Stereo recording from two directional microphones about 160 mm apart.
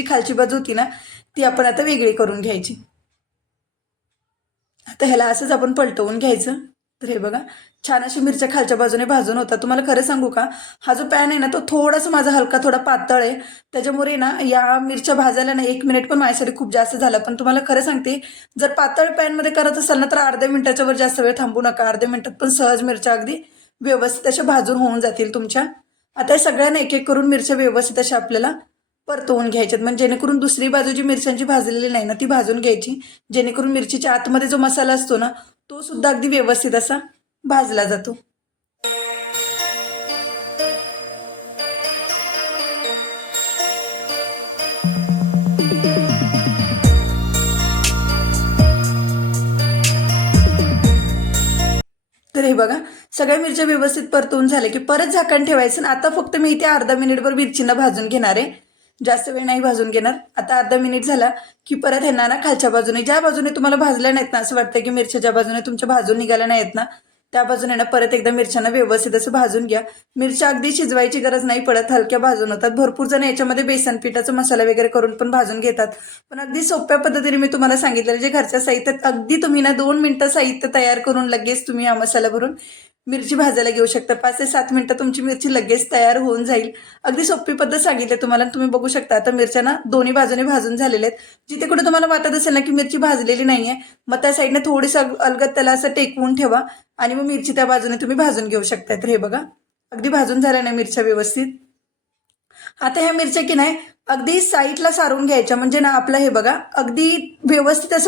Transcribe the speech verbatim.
खालची बाजू होती ना ती आपण आता वेगळी करून घ्यायची. आता ह्याला असंच आपण पलटवून घ्यायचं. तर हे बघा छान अशी मिरच्या खालच्या बाजूने भाजून होतात. तुम्हाला खरं सांगू का, हा जो पॅन आहे ना तो थोडासा माझा हलका थोडा पातळ आहे, त्याच्यामुळे ना या मिरच्या भाजायला ना एक मिनिट पण माझ्यासाठी खूप जास्त झाला. पण तुम्हाला खरं सांगते, जर पातळ पॅनमध्ये करत असाल ना तर अर्ध्या मिनिटाच्या वर जास्त वेळ थांबू नका. अर्ध्या मिनिटात पण सहज मिरच्या अगदी व्यवस्थित अशा भाजून होऊन जातील तुमच्या. आता सगळ्यांना एक एक करून मिरच्या व्यवस्थित अशा आपल्याला परतवून घ्यायच्यात, म्हणजे जेणेकरून दुसरी बाजू जी मिरच्यांची भाजलेली नाही ना ती भाजून घ्यायची, जेणेकरून मिरचीच्या आतमध्ये जो मसाला असतो ना तो सुद्धा अगदी व्यवस्थित असा भाजला जातो. तर हे बघा सगळ्या मिरच्या व्यवस्थित परतवून झाले की परत झाकण ठेवायचं. आता फक्त मी इथे अर्धा मिनिटभर मिरचींना भाजून घेणार आहे, जास्त वेळ नाही भाजून घेणार. आता अर्धा मिनिट झाला की परत ह्यांना ना खालच्या बाजूने, ज्या बाजूने तुम्हाला भाजल्या नाहीत ना, असं वाटतं की मिरच्या ज्या बाजूने तुमच्या भाजून निघाल्या नाहीत ना त्या बाजूने ना परत एकदा मिरच्यांना व्यवस्थित असं भाजून घ्या. मिरच्या अगदी शिजवायची गरज नाही पडत, हलक्या भाजून होतात. भरपूर जण याच्यामध्ये बेसन पिठाचा मसाला वगैरे करून पण भाजून घेतात, पण अगदी सोप्या पद्धतीने मी तुम्हाला सांगितलेलं जे घरच्या साहित्यात अगदी तुम्ही ना दोन मिनिटं साहित्य तयार करून लगेच तुम्ही हा मसाला भरून मिरची भाजायला घेऊ शकता. पाच ते सात मिनिटं तुमची मिरची लगेच तयार होऊन जाईल. अगदी सोपी पद्धत सांगितली तुम्हाला. तुम्ही बघू शकता आता मिरच्या ना दोन्ही बाजूने भाजून झालेल्या आहेत. जिथे कुठे तुम्हाला वाटत असेल ना की मिरची भाजलेली नाहीये, मग त्या साईडने थोडीसं अलगद त्याला असं टेकवून ठेवा आणि मग मिरची त्या बाजूने तुम्ही भाजून घेऊ शकता. तर हे बघा अगदी भाजून झाल्या ना मिरच्या व्यवस्थित. आता ह्या मिरच्या की नाही अगदी साईडला सारून घ्यायच्या, म्हणजे ना आपलं हे बघा अगदी व्यवस्थित असं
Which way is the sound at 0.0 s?
25° left (ahead or behind).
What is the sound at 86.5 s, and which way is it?
A woman's voice, 25° left (ahead or behind).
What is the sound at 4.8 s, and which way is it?
A woman's voice, 30° left (ahead or behind).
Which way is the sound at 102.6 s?
25° left (ahead or behind).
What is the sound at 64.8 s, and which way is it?
A woman's voice, 30° left (ahead or behind).